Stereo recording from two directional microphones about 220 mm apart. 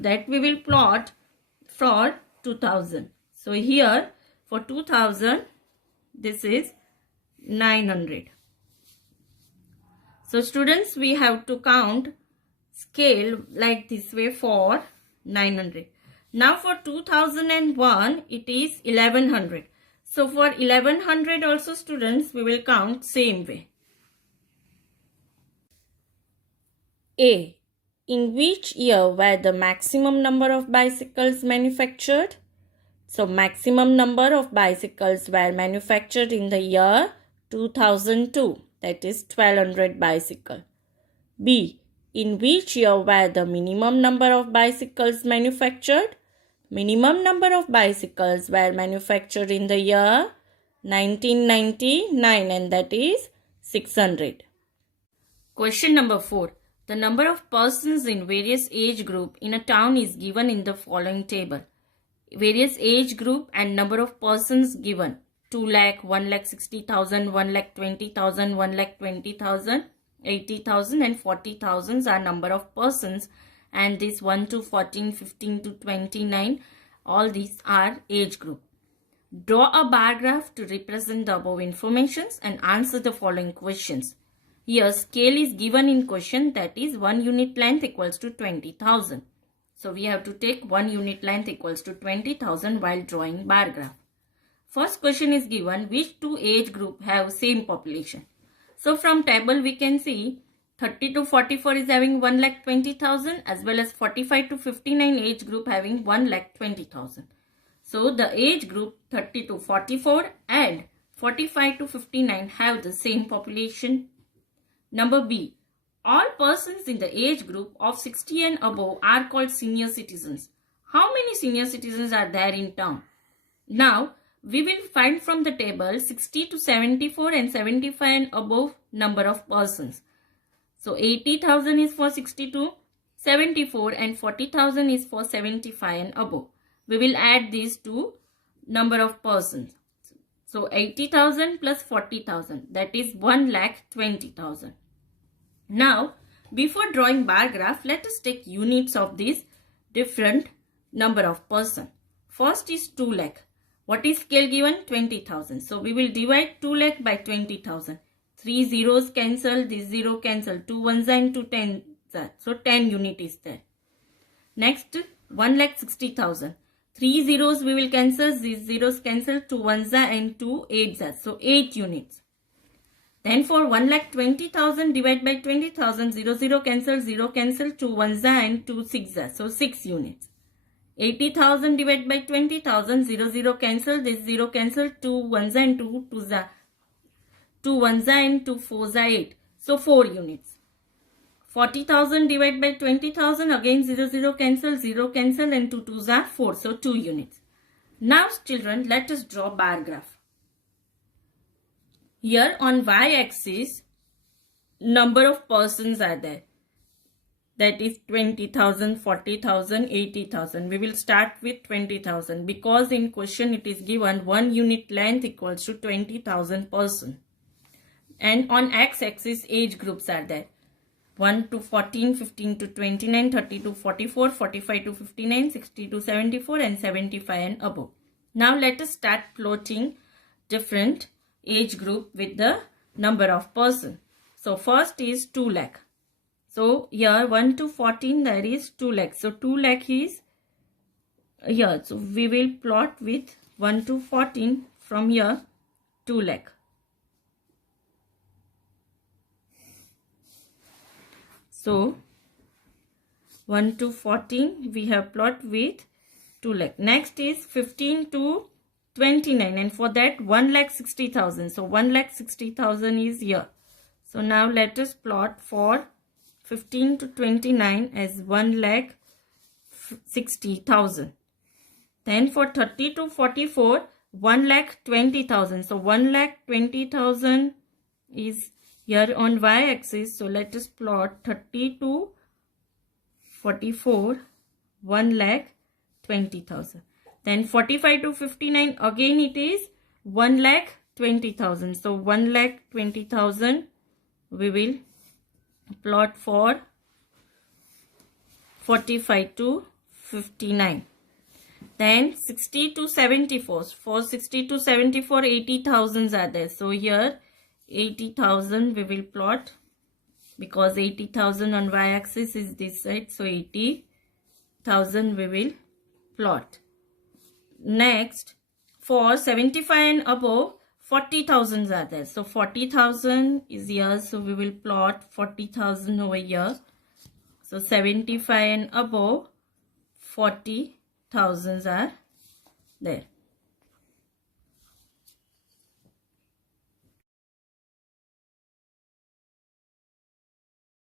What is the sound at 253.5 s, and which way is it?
Speech, 50° left (ahead or behind).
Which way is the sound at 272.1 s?
50° left (ahead or behind).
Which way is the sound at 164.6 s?
50° left (ahead or behind).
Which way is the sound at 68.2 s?
50° left (ahead or behind).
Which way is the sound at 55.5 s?
50° left (ahead or behind).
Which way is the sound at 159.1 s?
50° left (ahead or behind).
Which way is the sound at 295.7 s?
50° left (ahead or behind).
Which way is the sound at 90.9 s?
45° left (ahead or behind).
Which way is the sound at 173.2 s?
50° left (ahead or behind).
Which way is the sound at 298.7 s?
50° left (ahead or behind).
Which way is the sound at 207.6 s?
50° left (ahead or behind).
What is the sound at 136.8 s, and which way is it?
Speech, 50° left (ahead or behind).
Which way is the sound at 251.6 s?
50° left (ahead or behind).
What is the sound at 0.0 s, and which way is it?
A woman's voice, 50° left (ahead or behind).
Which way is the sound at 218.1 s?
45° left (ahead or behind).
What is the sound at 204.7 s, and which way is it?
Speech, 50° left (ahead or behind).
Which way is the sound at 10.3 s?
50° left (ahead or behind).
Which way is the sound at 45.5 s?
25° right (ahead or behind).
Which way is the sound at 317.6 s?
55° left (ahead or behind).